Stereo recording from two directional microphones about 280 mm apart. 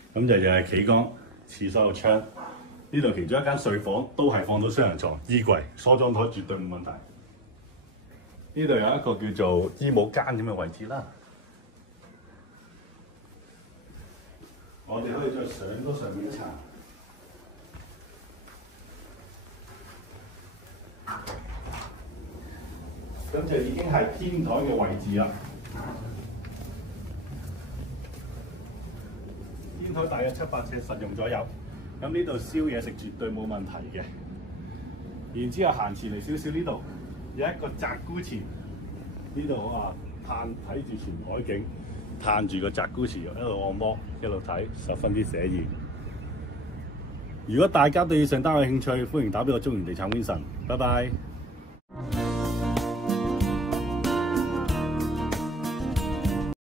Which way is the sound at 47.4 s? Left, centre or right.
Centre.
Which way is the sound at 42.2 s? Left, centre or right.
Left.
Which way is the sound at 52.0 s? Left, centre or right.
Centre.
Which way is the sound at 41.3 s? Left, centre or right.
Left.